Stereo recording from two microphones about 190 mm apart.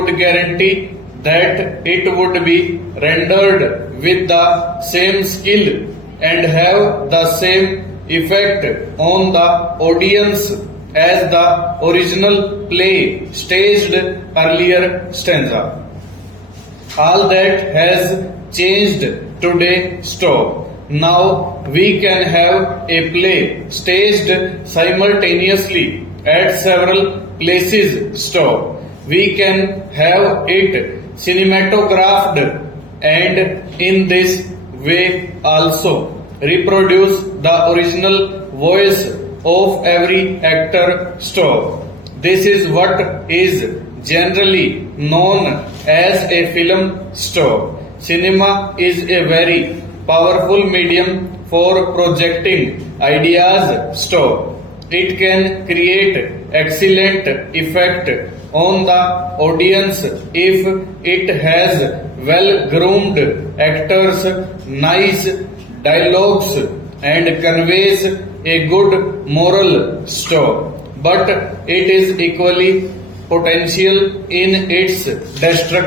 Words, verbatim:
guarantee that it would be rendered with the same skill and have the same effect on the audience as the original play staged earlier stanza. All that has changed today stop. Now we can have a play staged simultaneously at several places stop. We can have it cinematographed and in this way also reproduce the original voice of every actor stop. This is what is generally known as a film stop. Cinema is a very powerful medium for projecting ideas stop. It can create excellent effect on the audience if it has well-groomed actors, nice dialogues and conveys a good moral stop. But it is equally potential in its destruction.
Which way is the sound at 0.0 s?
55° right (ahead or behind).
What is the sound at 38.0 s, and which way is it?
A man's voice, 50° right (ahead or behind).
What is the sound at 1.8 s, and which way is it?
A man's voice, 55° right (ahead or behind).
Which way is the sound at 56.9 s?
50° right (ahead or behind).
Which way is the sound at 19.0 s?
50° right (ahead or behind).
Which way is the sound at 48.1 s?
50° right (ahead or behind).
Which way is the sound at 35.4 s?
50° right (ahead or behind).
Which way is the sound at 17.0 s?
50° right (ahead or behind).